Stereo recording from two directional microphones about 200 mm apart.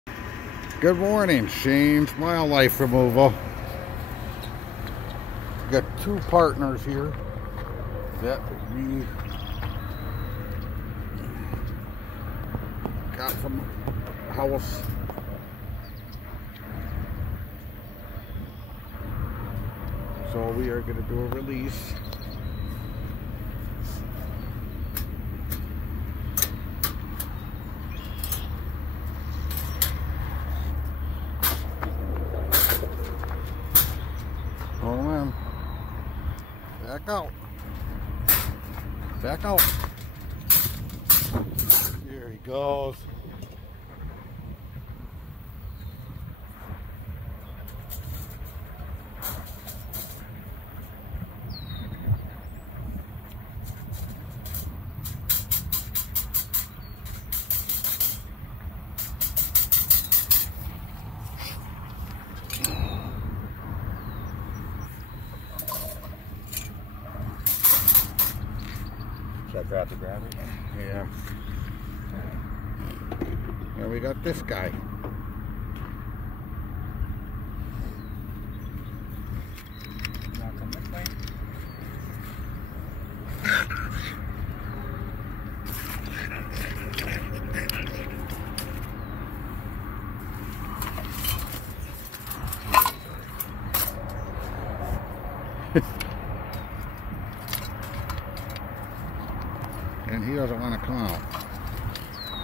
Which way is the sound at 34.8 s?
5° right (ahead or behind).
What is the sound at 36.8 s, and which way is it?
Boat, 5° left (ahead or behind).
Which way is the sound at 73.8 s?
10° right (ahead or behind).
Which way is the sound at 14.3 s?
Centre (ahead or behind).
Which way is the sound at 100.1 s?
25° right (ahead or behind).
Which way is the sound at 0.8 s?
5° left (ahead or behind).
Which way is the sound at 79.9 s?
20° left (ahead or behind).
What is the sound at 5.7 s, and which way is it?
Speech, 5° right (ahead or behind).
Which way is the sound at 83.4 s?
5° right (ahead or behind).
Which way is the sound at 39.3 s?
Centre (ahead or behind).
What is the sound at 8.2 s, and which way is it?
Speech, 5° left (ahead or behind).